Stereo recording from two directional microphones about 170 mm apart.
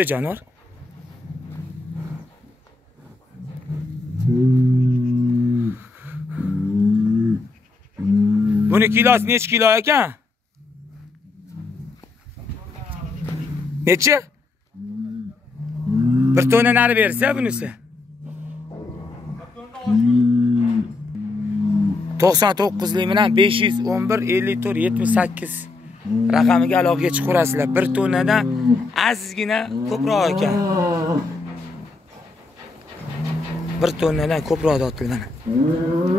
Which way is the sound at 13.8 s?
15° right (ahead or behind).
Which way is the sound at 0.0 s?
10° right (ahead or behind).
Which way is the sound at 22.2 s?
25° right (ahead or behind).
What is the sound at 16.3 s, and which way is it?
Speech, 15° right (ahead or behind).